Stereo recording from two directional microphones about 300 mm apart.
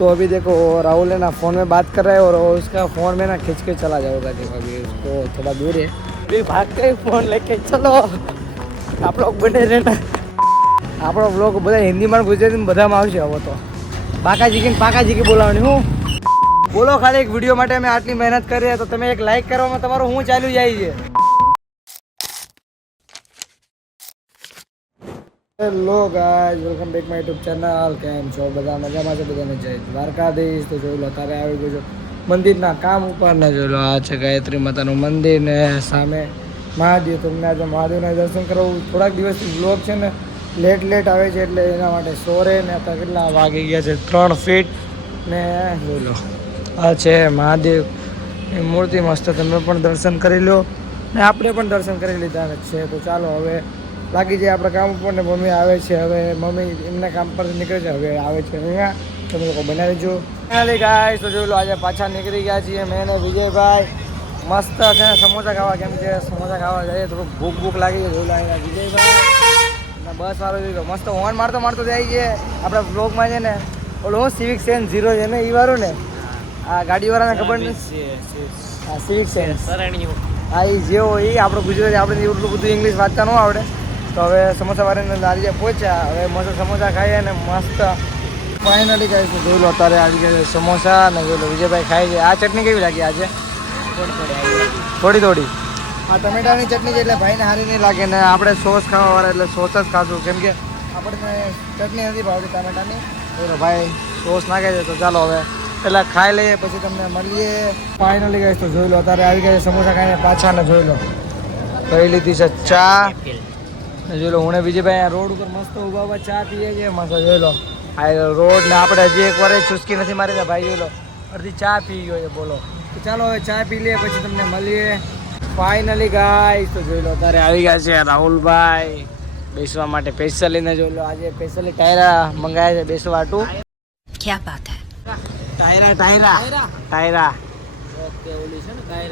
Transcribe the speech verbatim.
तो अभी देखो राहुल है ना फ़ोन में बात कर रहा है और उसका फ़ोन में ना खींच के चला जाएगा। देखो अभी उसको थोड़ा दूर है, अभी भाग के फ़ोन लेके चलो। आप लोग बने रहना, આપણો બ્લોગ બધા હિન્દીમાં ગુજરાતીમાં બધામાં આવશે હવે તો। બાકાજી કે પાકાજી કે બોલાવવાની હું બોલો, ખાલી એક વિડીયો માટે અમે આટલી મહેનત કરી રહ્યા તો તમે એક લાઈક કરવામાં તમારું હું ચાલ્યું જાય છે। Hello guys, welcome back my YouTube channel. કેમ છો બધા? મજામાં છે બધાને? જય દ્વારકાધીશ। તો જોઈ લો તારે આવી ગયો છો મંદિરના કામ ઉપર ને જોઈ લો આ છે ગાયત્રી માતાનું મંદિર ને સામે મહાદેવ। તમને આજે મહાદેવના દર્શન કરાવું। થોડાક દિવસથી બ્લોગ છે ને લેટ લેટ આવે છે એટલે એના માટે સોરે ને અત્યારે કેટલા વાગી ગયા છે ત્રણ ફીટ ને જોઈ લો આ છે મહાદેવ એ મૂર્તિ મસ્ત, તમે પણ દર્શન કરી લો ને આપણે પણ દર્શન કરી લીધા છે। તો ચાલો હવે લાગી જાય આપણે કામ ઉપર ને મમ્મી આવે છે, હવે મમ્મી એમના કામ પર નીકળે છે, હવે આવે છે અહીંયા તમે લોકો બનાવી જો ગાઈસ। તો જોઈ લો આજે પાછા નીકળી ગયા છીએ મેં ને વિજયભાઈ। મસ્ત છે સમોસા ખાવા, કેમ કે સમોસા ખાવા જઈએ થોડુંક ભૂખ ભૂખ લાગી છે। જોઈ લો અહીંયા વિજયભાઈ બસ વાળો જોઈ લો મસ્ત હોર્ન મારતો મારતો જાય છે। આપણા બ્લોગમાં છે ને ઓલો સિવિક સેન્સ ઝીરો છે ને એ વાળું ને આ ગાડીવાળાને ખબર નથી, હા સિવિક સેન્સ હા એ જેવો એ આપણો ગુજરાતી, આપણે એટલું બધું ઇંગ્લિશ વાંચતા ન આવડે। તો હવે સમોસા વાળાને લારીએ પહોંચ્યા, હવે મસ્ત સમોસા ખાઈએ ને મસ્ત ફાઇનલી ખાઈ છે। જોઈ લો અત્યારે આવી ગયા સમોસા ને જોઈ લો વિજયભાઈ ખાઈ છે। આ ચટણી કેવી લાગી આજે? થોડી થોડી આ ટમેટાની ચટણી છે એટલે ભાઈને સારી નહીં લાગે ને આપણે સોસ ખાવાવાળા એટલે સોસ જ ખાશું, કેમ કે આપણને ચટણી નથી ભાવતી ટમેટાની। તો ભાઈ સોસ નાખે છે। તો ચાલો હવે પહેલાં ખાઈ લઈએ પછી તમને મળીએ। ફાઇનલી ગઈ તો જોઈ લો અત્યારે આવી ગયા સમોસા ખાઈને પાછા ને જોઈ લો કઈ લીધી છે ચા જોઈ લો। હું બીજી ભાઈ રોડ ઉપર મસ્ત ઊભા ઊભા ચા પીએ છીએ મસ્ત જોઈ લો આ રોડ ને આપણે હજી એક વાર ચુસ્કી નથી મારી છે ભાઈ, જોઈ લો અડધી ચા પી ગયો છે બોલો। તો ચાલો હવે ચા પી લઈએ પછી તમને મળીએ। ફાઇનલી ગાઈસ તો જોઈ લો અત્યારે આવી ગયા છે રાહુલભાઈ બેસવા માટે સ્પેશિયલ લઈને। જોઈ લો આજે સ્પેશિયલી ટાયરા મંગાયા છે બેસવા હાટું। ક્યા બાત હે? ટાયરા ટાયરા ટાયરા ઓકે ઓલી છે ને ટાયરા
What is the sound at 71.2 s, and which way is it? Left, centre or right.
Speech, centre.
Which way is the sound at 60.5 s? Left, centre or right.
Centre.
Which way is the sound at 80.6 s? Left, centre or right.
Centre.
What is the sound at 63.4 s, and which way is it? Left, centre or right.
Speech, left.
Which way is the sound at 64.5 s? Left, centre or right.
Centre.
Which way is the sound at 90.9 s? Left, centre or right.
Centre.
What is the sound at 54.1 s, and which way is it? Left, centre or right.
A man's voice, centre.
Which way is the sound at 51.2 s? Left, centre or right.
Centre.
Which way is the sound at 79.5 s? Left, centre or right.
Centre.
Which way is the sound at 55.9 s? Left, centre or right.
Centre.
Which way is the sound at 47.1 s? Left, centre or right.
Centre.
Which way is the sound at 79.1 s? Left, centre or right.
Centre.